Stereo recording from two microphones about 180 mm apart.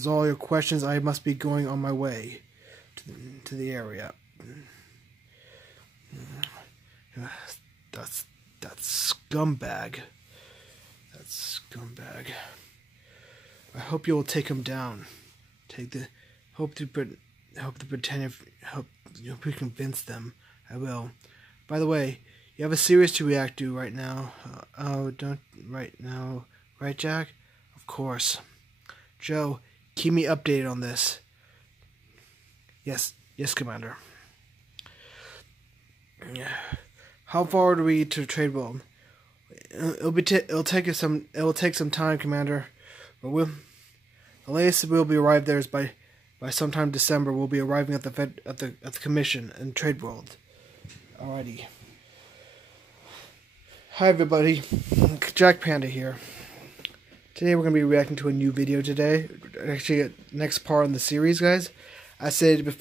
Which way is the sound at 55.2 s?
10° right (ahead or behind).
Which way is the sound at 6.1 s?
15° right (ahead or behind).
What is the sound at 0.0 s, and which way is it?
Speech, 15° right (ahead or behind).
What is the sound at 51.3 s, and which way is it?
Speech, 30° right (ahead or behind).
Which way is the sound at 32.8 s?
10° right (ahead or behind).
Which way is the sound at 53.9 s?
25° right (ahead or behind).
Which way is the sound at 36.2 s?
10° right (ahead or behind).